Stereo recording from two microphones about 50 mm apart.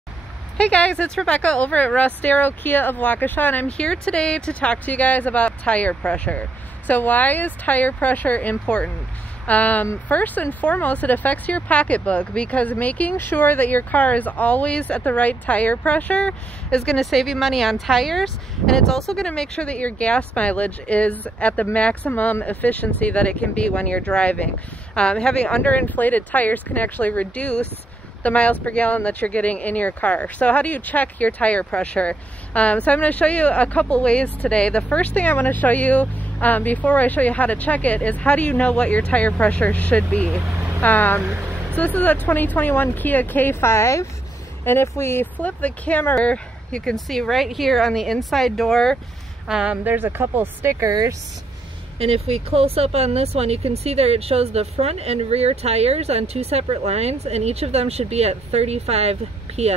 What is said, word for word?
Hey guys, it's Rebecca over at Russ Darrow Kia of Waukesha, and I'm here today to talk to you guys about tire pressure. So why is tire pressure important? Um, first and foremost, it affects your pocketbook, because making sure that your car is always at the right tire pressure is going to save you money on tires, and it's also going to make sure that your gas mileage is at the maximum efficiency that it can be when you're driving. Um, having underinflated tires can actually reduce the miles per gallon that you're getting in your car. So how do you check your tire pressure? Um, so I'm going to show you a couple ways today. The first thing I want to show you um, before I show you how to check it is how do you know what your tire pressure should be. Um, so this is a twenty twenty-one Kia K five, and if we flip the camera, you can see right here on the inside door um, there's a couple stickers. And if we close up on this one, you can see there it shows the front and rear tires on two separate lines, and each of them should be at thirty-five P S I.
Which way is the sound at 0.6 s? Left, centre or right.
Left.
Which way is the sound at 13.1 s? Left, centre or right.
Left.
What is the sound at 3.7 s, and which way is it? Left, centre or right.
Speech, centre.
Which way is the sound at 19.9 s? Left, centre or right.
Left.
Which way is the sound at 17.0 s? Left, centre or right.
Centre.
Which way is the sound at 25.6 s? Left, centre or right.
Left.